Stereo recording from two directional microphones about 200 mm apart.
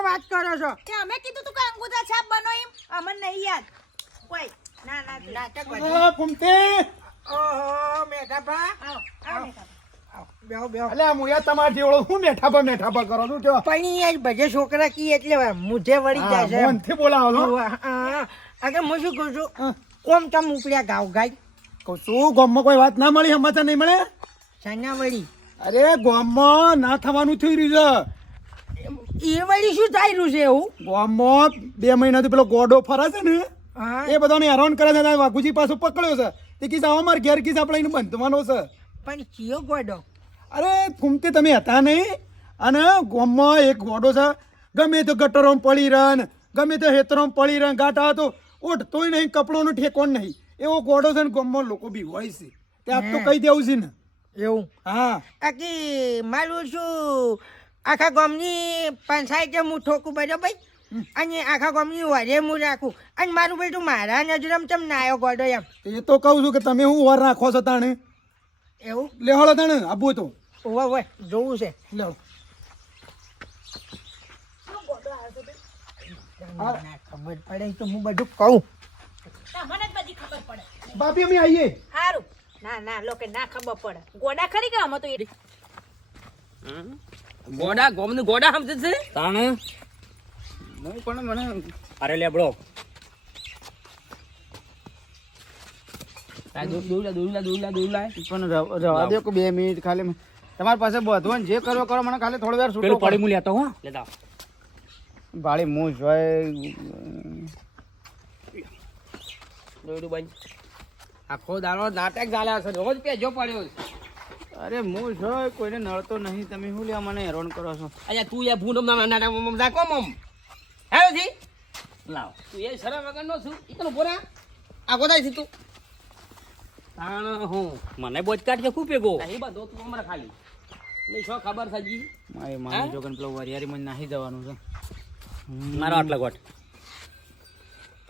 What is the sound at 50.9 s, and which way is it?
Speech, 15° left (ahead or behind).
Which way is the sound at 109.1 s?
Centre (ahead or behind).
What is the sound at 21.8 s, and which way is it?
Speech, 15° left (ahead or behind).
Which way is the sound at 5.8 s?
30° left (ahead or behind).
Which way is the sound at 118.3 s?
25° right (ahead or behind).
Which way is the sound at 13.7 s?
5° right (ahead or behind).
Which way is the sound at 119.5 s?
Centre (ahead or behind).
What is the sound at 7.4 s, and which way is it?
Speech, 10° right (ahead or behind).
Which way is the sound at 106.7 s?
20° left (ahead or behind).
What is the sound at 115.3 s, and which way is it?
Speech, centre (ahead or behind).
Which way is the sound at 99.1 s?
15° left (ahead or behind).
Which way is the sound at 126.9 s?
Centre (ahead or behind).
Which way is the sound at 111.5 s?
15° left (ahead or behind).